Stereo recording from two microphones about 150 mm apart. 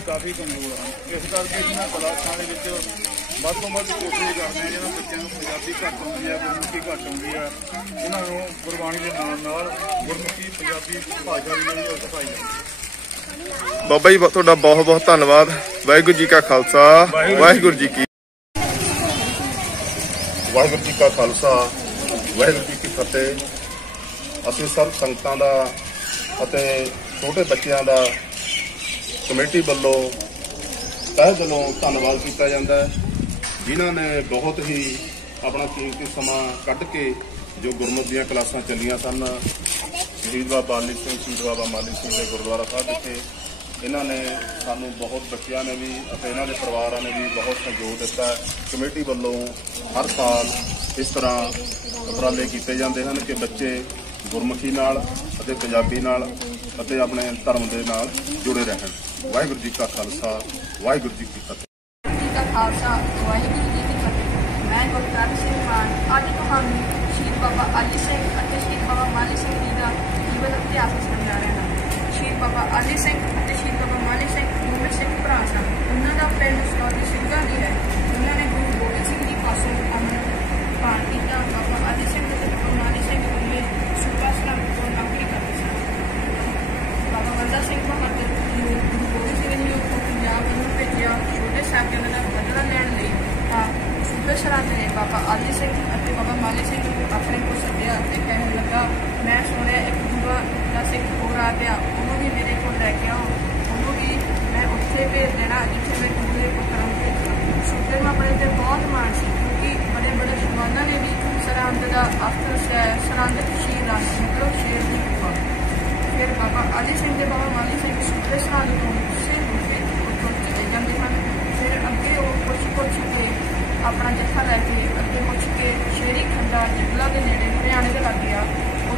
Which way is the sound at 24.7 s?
5° left (ahead or behind).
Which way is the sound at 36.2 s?
65° left (ahead or behind).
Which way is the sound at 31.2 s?
50° left (ahead or behind).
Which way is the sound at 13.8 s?
Centre (ahead or behind).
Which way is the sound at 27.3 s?
10° left (ahead or behind).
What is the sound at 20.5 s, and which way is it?
A man's voice, 5° right (ahead or behind).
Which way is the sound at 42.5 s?
5° left (ahead or behind).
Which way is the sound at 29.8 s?
15° left (ahead or behind).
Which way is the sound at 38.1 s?
90° left.